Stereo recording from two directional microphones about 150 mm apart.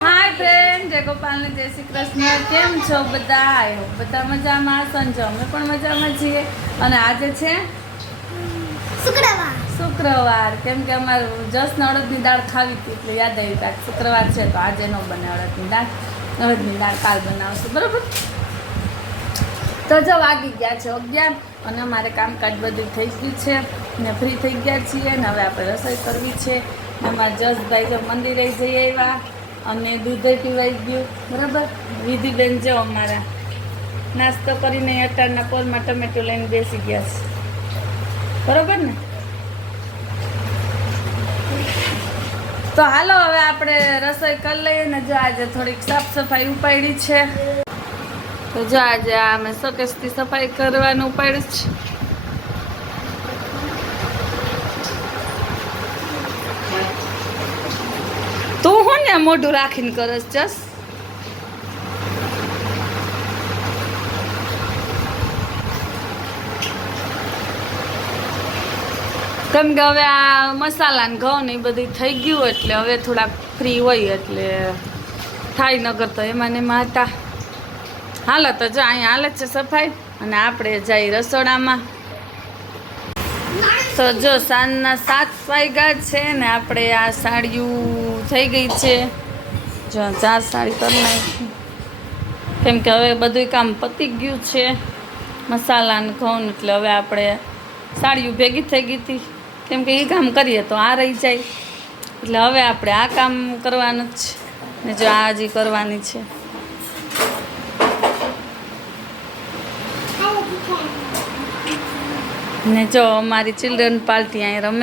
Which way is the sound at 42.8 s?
20° left (ahead or behind).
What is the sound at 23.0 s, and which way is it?
A woman's voice, 25° left (ahead or behind).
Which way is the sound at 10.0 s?
25° left (ahead or behind).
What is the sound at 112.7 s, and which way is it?
A woman's voice, 5° right (ahead or behind).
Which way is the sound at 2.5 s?
25° left (ahead or behind).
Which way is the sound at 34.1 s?
55° left (ahead or behind).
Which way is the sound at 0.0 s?
20° left (ahead or behind).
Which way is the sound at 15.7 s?
25° left (ahead or behind).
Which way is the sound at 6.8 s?
25° left (ahead or behind).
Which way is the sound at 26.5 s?
30° left (ahead or behind).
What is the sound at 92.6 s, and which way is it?
A woman's voice, 5° right (ahead or behind).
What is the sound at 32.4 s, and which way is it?
A woman's voice, 55° left (ahead or behind).